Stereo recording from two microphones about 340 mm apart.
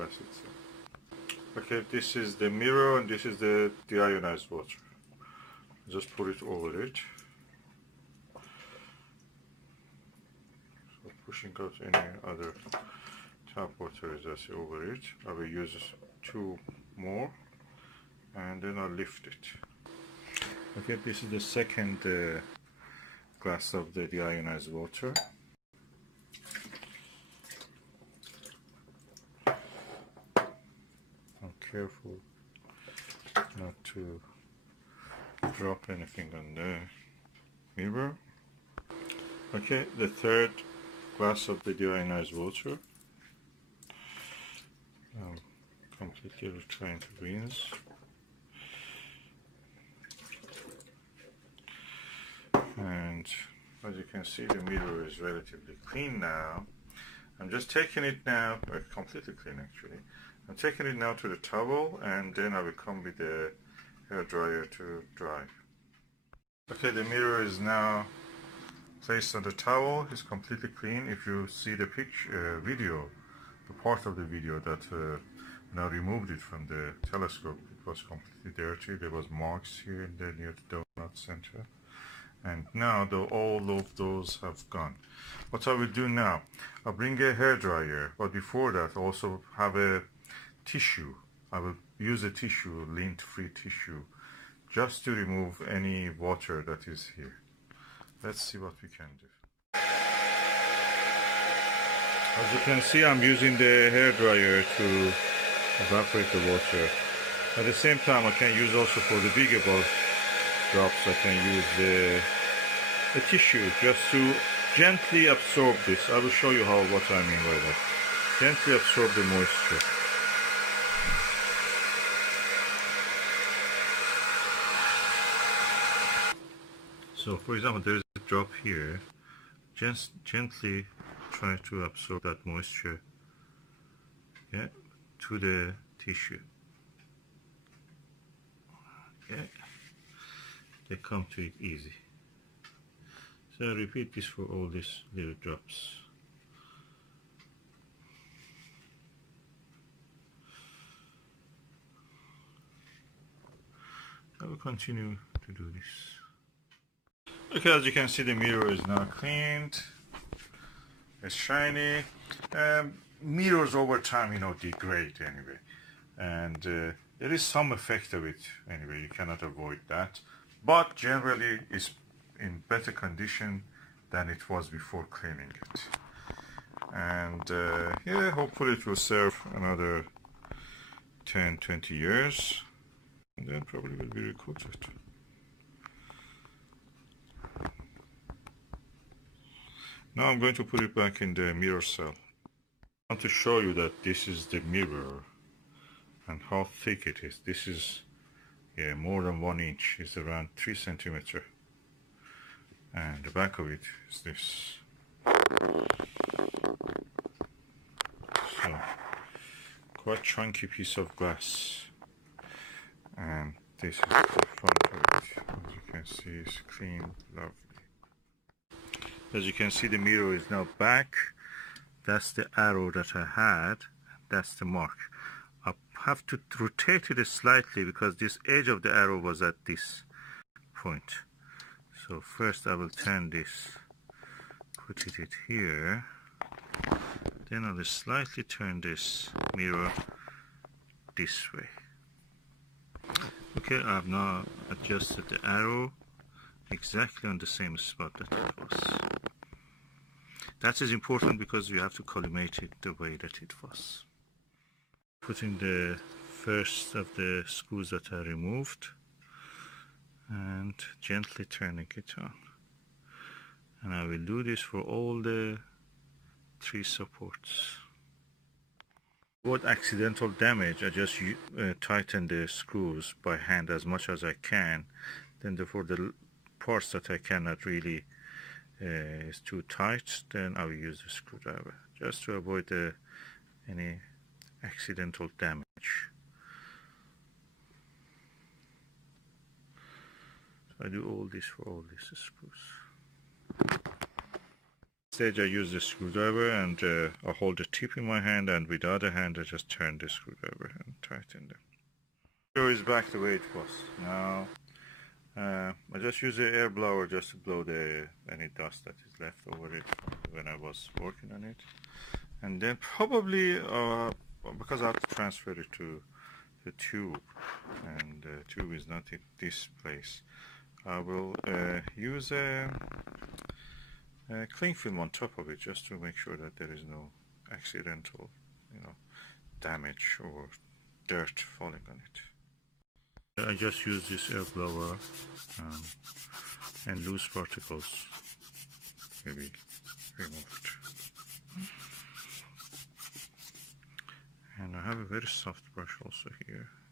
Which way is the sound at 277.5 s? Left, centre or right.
Centre.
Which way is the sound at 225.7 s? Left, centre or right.
Centre.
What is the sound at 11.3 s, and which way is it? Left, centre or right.
Speech, centre.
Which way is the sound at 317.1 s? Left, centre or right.
Left.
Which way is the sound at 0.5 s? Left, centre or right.
Right.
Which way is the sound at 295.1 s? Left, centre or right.
Centre.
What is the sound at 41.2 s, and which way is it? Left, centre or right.
Speech, centre.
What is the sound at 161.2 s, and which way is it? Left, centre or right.
Speech, centre.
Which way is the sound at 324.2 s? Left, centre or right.
Centre.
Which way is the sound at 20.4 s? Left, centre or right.
Centre.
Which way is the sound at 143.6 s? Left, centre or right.
Left.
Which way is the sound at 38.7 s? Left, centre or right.
Right.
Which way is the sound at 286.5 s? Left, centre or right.
Centre.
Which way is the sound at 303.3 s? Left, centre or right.
Right.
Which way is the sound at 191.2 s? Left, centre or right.
Left.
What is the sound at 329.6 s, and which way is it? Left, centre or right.
Speech, centre.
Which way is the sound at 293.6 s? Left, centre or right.
Right.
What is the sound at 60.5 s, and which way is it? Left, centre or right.
Speech, centre.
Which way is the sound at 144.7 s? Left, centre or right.
Centre.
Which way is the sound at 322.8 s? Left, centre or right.
Left.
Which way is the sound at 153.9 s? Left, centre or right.
Centre.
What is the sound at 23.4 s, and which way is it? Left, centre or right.
Speech, centre.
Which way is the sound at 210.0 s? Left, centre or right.
Centre.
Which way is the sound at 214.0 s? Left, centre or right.
Right.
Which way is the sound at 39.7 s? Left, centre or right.
Centre.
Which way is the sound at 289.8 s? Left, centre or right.
Centre.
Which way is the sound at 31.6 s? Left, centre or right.
Centre.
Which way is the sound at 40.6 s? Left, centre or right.
Right.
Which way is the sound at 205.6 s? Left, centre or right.
Right.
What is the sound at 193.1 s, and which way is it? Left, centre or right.
Speech, centre.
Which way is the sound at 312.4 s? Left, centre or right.
Centre.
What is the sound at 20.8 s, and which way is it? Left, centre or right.
Speech, centre.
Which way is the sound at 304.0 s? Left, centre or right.
Centre.